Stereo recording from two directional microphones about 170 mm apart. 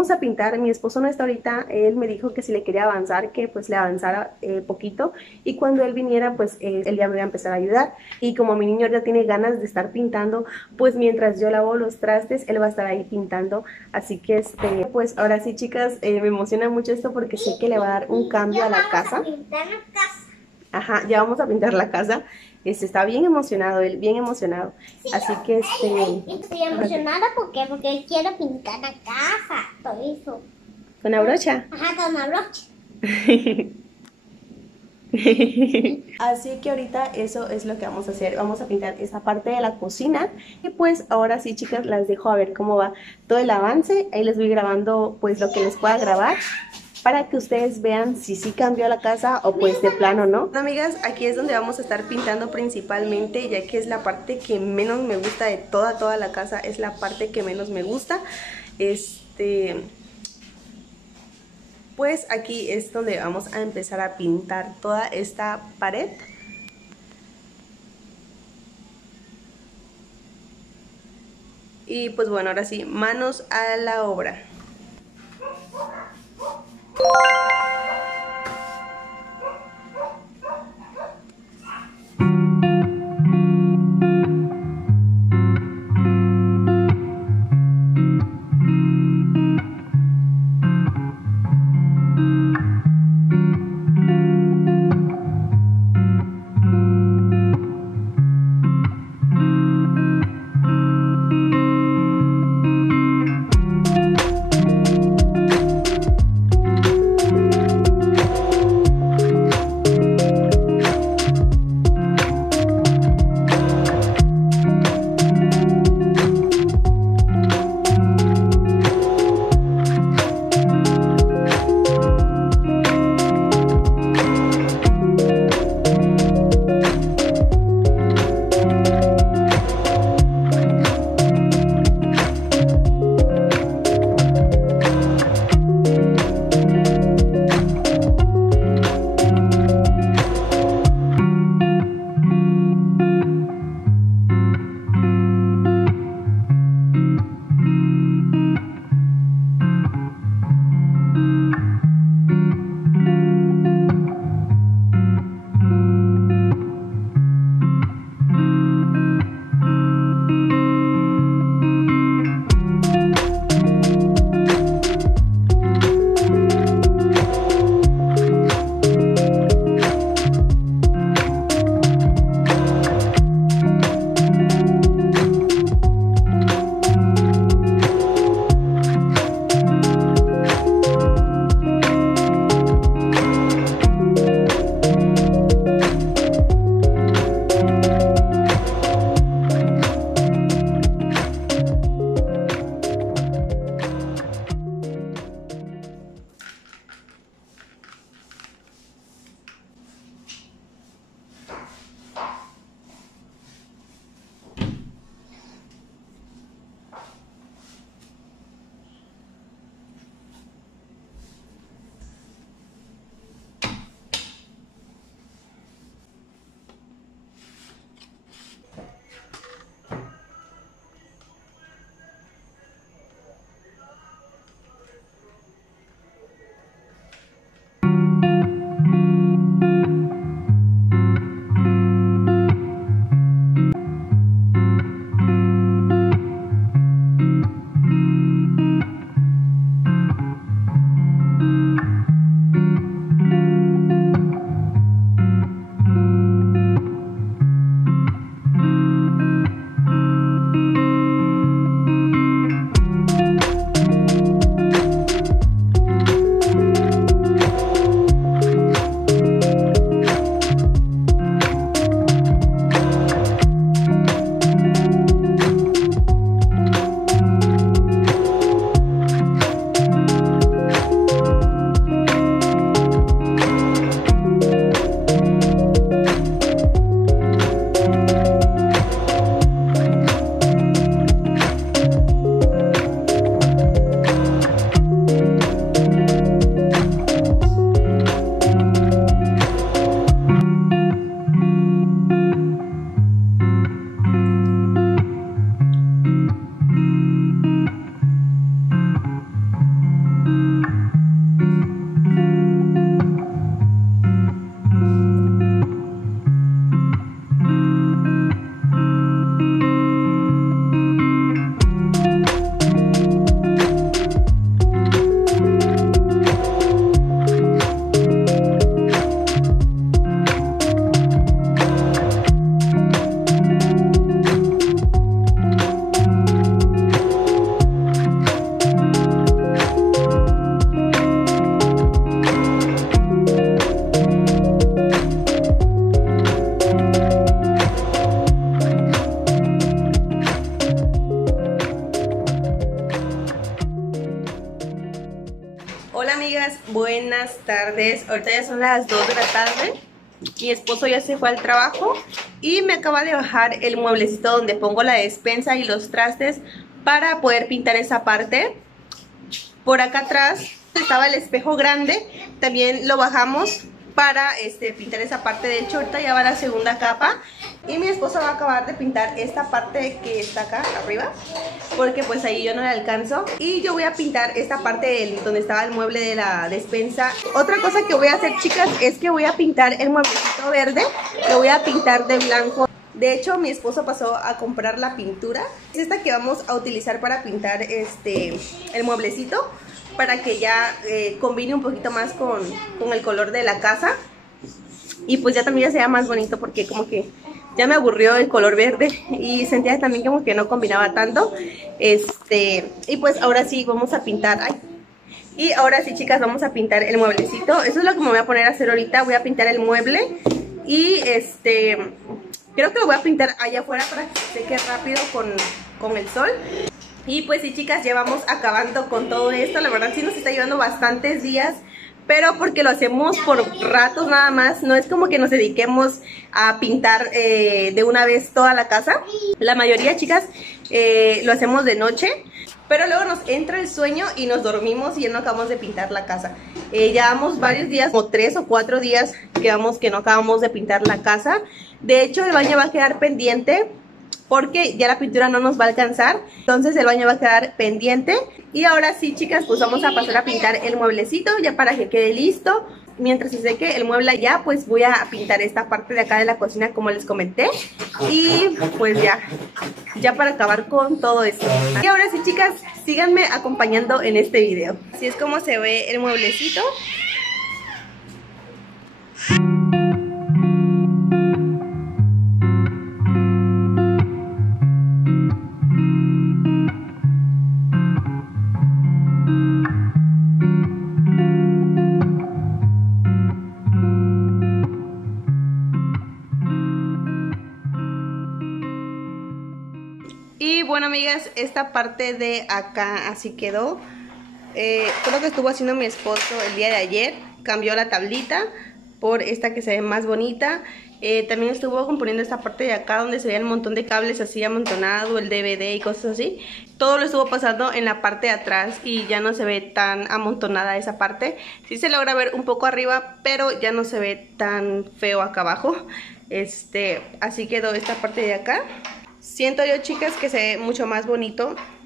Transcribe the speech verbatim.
Vamos a pintar. Mi esposo no está ahorita, él me dijo que si le quería avanzar, que pues le avanzara eh, poquito, y cuando él viniera pues eh, él ya me iba a empezar a ayudar. Y como mi niño ya tiene ganas de estar pintando, pues mientras yo lavo los trastes, él va a estar ahí pintando. Así que este, pues ahora sí, chicas, eh, me emociona mucho esto porque sé que le va a dar un cambio a la casa. A pintar la casa. Ajá, ya vamos a pintar la casa. Este, está bien emocionado, él bien emocionado. Sí, así que este... Estoy emocionada porque, porque quiero pintar la casa, todo eso. ¿Con la brocha? Ajá, con la brocha. Así que ahorita eso es lo que vamos a hacer. Vamos a pintar esta parte de la cocina. Y pues ahora sí, chicas, las dejo a ver cómo va todo el avance. Ahí les voy grabando pues lo que les pueda grabar, para que ustedes vean si sí cambió la casa o pues de plano no. Bueno, amigas, aquí es donde vamos a estar pintando principalmente, ya que es la parte que menos me gusta de toda, toda la casa. Es la parte que menos me gusta. Este... Pues aquí es donde vamos a empezar a pintar toda esta pared. Y pues bueno, ahora sí, manos a la obra. Hola amigas, buenas tardes. Ahorita ya son las dos de la tarde. Mi esposo ya se fue al trabajo y me acaba de bajar el mueblecito donde pongo la despensa y los trastes para poder pintar esa parte. Por acá atrás estaba el espejo grande, también lo bajamos para este, pintar esa parte. De hecho ahorita ya va la segunda capa y mi esposo va a acabar de pintar esta parte que está acá arriba, porque pues ahí yo no le alcanzo, y yo voy a pintar esta parte del, donde estaba el mueble de la despensa. Otra cosa que voy a hacer, chicas, es que voy a pintar el mueblecito verde, lo voy a pintar de blanco. De hecho mi esposo pasó a comprar la pintura, es esta que vamos a utilizar para pintar este el mueblecito, para que ya eh, combine un poquito más con, con el color de la casa. Y pues ya también ya sea más bonito, porque como que ya me aburrió el color verde y sentía también como que no combinaba tanto. Este y pues ahora sí vamos a pintar. Ay, y ahora sí, chicas, vamos a pintar el mueblecito. Eso es lo que me voy a poner a hacer ahorita. Voy a pintar el mueble y este creo que lo voy a pintar allá afuera para que se seque rápido con, con el sol. Y pues sí, chicas, ya vamos acabando con todo esto. La verdad sí nos está llevando bastantes días, pero porque lo hacemos por ratos nada más. No es como que nos dediquemos a pintar eh, de una vez toda la casa. La mayoría, chicas, eh, lo hacemos de noche, pero luego nos entra el sueño y nos dormimos y ya no acabamos de pintar la casa. Eh, llevamos varios días, como tres o cuatro días que vamos que no acabamos de pintar la casa. De hecho el baño va a quedar pendiente porque ya la pintura no nos va a alcanzar, entonces el baño va a quedar pendiente. Y ahora sí, chicas, pues vamos a pasar a pintar el mueblecito ya para que quede listo. Mientras se seque el mueble allá, pues voy a pintar esta parte de acá de la cocina como les comenté. Y pues ya, ya para acabar con todo esto. Y ahora sí, chicas, síganme acompañando en este video. Así es como se ve el mueblecito. Y bueno, amigas, esta parte de acá así quedó. Eh, fue lo que estuvo haciendo mi esposo el día de ayer. Cambió la tablita por esta que se ve más bonita. Eh, también estuvo componiendo esta parte de acá donde se veía un montón de cables así amontonado, el D V D y cosas así. Todo lo estuvo pasando en la parte de atrás y ya no se ve tan amontonada esa parte. Sí se logra ver un poco arriba, pero ya no se ve tan feo acá abajo. Este, así quedó esta parte de acá. Siento yo, chicas, que se ve mucho más bonito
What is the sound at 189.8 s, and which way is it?
Music, centre (ahead or behind).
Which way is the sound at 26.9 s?
10° left (ahead or behind).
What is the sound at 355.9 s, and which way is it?
A woman's voice, 5° right (ahead or behind).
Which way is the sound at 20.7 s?
Centre (ahead or behind).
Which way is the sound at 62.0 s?
10° left (ahead or behind).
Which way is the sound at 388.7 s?
10° right (ahead or behind).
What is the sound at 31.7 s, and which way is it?
A child's voice, 15° left (ahead or behind).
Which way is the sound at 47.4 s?
Centre (ahead or behind).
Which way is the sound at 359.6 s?
10° right (ahead or behind).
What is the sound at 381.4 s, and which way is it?
Speech, 10° right (ahead or behind).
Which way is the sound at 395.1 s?
5° right (ahead or behind).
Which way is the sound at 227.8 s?
Centre (ahead or behind).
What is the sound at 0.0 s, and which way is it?
A woman's voice, centre (ahead or behind).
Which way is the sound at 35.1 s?
Centre (ahead or behind).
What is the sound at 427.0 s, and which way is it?
A woman's voice, 10° right (ahead or behind).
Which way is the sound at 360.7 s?
20° right (ahead or behind).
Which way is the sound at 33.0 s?
Centre (ahead or behind).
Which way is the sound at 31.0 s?
5° left (ahead or behind).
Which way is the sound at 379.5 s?
Centre (ahead or behind).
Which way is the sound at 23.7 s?
Centre (ahead or behind).